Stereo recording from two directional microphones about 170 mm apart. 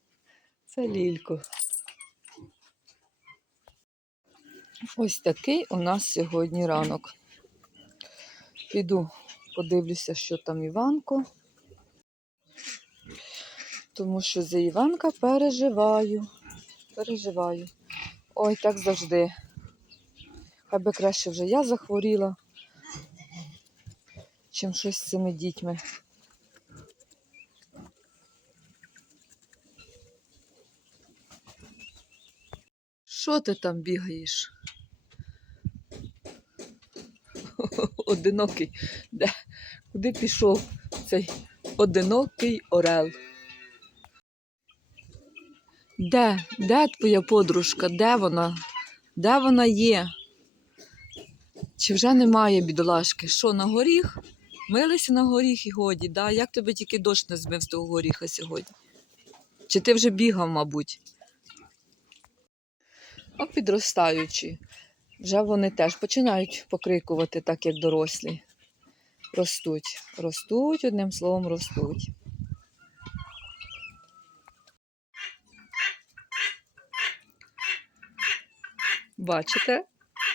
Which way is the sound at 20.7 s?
Centre (ahead or behind).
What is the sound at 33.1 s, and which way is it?
Speech, centre (ahead or behind).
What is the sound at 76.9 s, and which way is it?
Fowl, 5° left (ahead or behind).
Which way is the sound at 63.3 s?
5° left (ahead or behind).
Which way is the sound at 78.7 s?
10° left (ahead or behind).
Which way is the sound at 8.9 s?
10° right (ahead or behind).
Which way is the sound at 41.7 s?
Centre (ahead or behind).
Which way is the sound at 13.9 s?
Centre (ahead or behind).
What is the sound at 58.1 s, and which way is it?
Speech, centre (ahead or behind).